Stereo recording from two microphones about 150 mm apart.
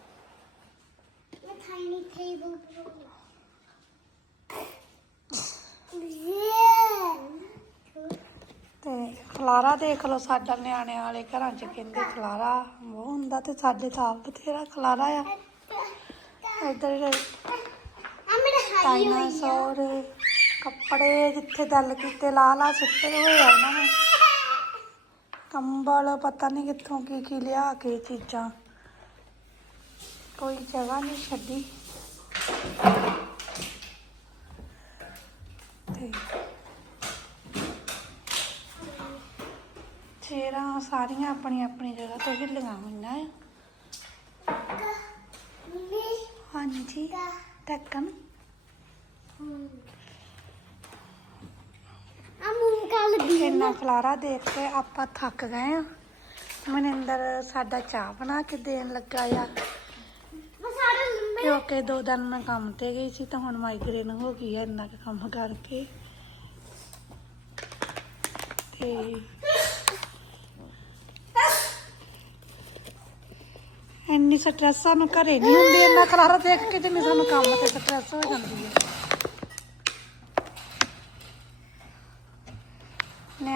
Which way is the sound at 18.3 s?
90° left.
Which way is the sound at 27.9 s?
50° left (ahead or behind).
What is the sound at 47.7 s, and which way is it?
A woman's voice, 15° left (ahead or behind).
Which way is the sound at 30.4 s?
5° left (ahead or behind).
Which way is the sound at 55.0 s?
20° left (ahead or behind).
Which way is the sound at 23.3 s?
50° left (ahead or behind).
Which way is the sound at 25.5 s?
20° left (ahead or behind).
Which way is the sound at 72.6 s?
45° left (ahead or behind).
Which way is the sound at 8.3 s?
15° left (ahead or behind).